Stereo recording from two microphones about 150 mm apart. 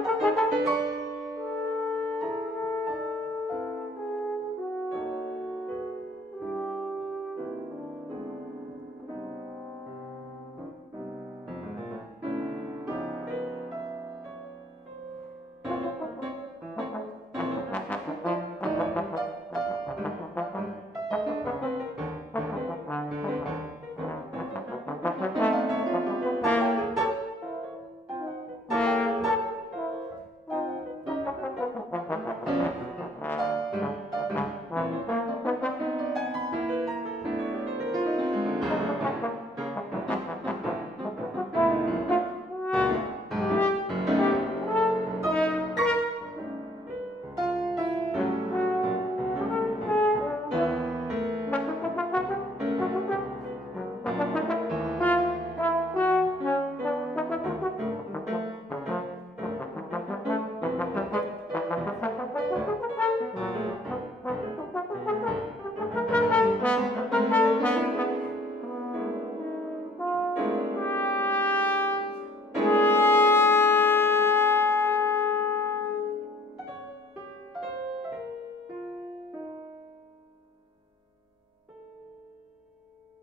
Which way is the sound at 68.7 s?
5° left (ahead or behind).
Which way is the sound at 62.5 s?
5° left (ahead or behind).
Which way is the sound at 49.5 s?
5° left (ahead or behind).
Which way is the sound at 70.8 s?
10° left (ahead or behind).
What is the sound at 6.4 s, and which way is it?
Music, 5° left (ahead or behind).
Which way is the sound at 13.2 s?
Centre (ahead or behind).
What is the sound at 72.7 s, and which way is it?
Music, 15° left (ahead or behind).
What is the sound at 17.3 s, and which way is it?
Brass instrument, 10° left (ahead or behind).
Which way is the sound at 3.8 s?
10° left (ahead or behind).